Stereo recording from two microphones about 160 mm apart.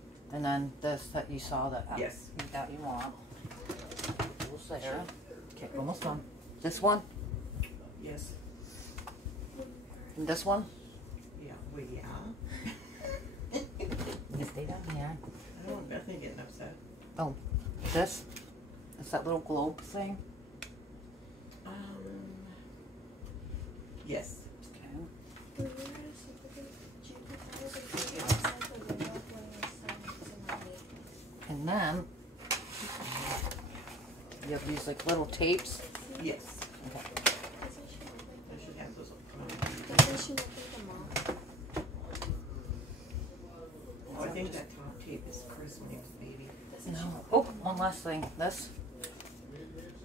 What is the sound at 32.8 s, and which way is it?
Printer, 20° right (ahead or behind).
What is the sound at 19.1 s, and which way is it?
Speech, 20° left (ahead or behind).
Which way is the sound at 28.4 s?
Centre (ahead or behind).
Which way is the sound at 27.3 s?
Centre (ahead or behind).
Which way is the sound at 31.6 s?
20° right (ahead or behind).